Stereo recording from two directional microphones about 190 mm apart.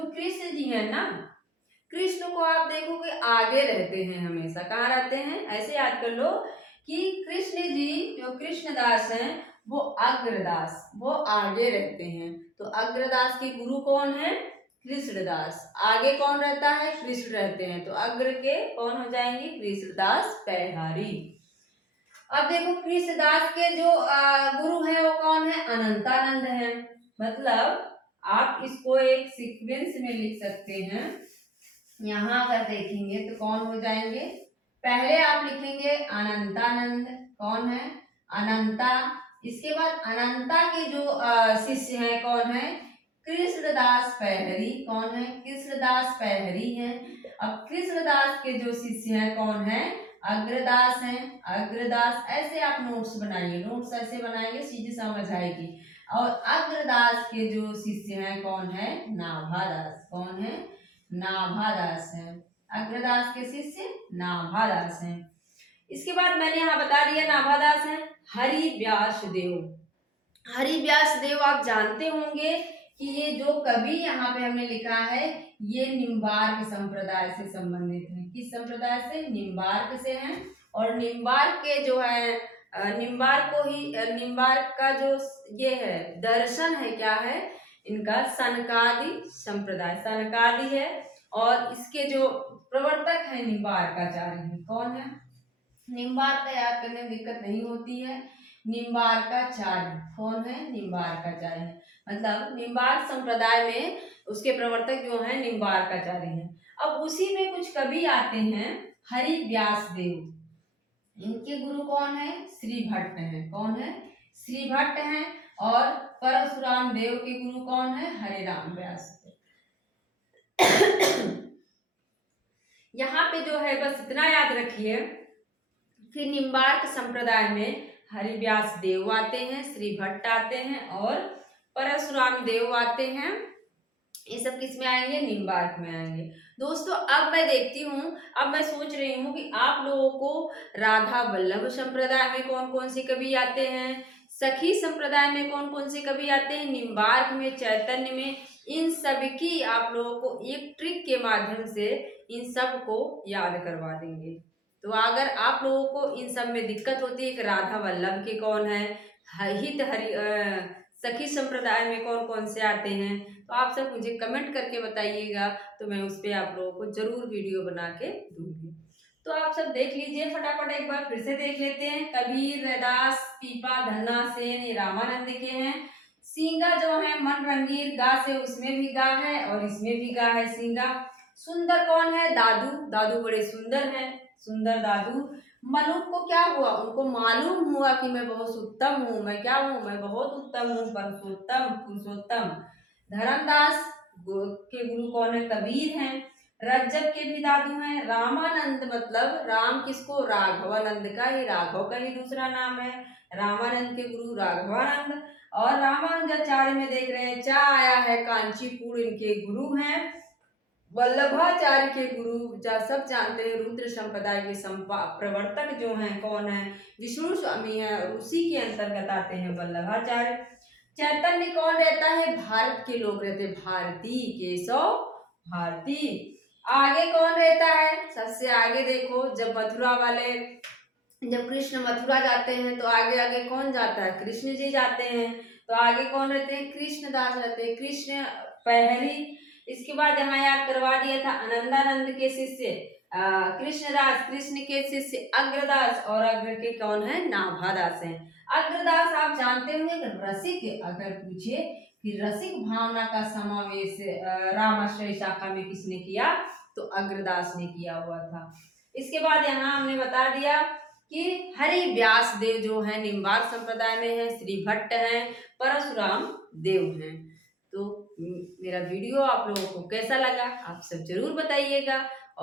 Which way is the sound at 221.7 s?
15° left (ahead or behind).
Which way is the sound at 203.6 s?
15° left (ahead or behind).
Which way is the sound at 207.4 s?
15° left (ahead or behind).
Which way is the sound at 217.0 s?
20° left (ahead or behind).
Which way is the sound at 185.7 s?
10° left (ahead or behind).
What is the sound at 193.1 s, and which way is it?
A woman's voice, 15° left (ahead or behind).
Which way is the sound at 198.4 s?
15° left (ahead or behind).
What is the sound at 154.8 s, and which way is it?
A woman's voice, 5° left (ahead or behind).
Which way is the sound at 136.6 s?
5° left (ahead or behind).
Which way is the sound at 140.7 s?
5° left (ahead or behind).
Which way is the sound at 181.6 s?
10° left (ahead or behind).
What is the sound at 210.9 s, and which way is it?
A woman's voice, 10° left (ahead or behind).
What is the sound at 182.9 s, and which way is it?
A woman's voice, 10° left (ahead or behind).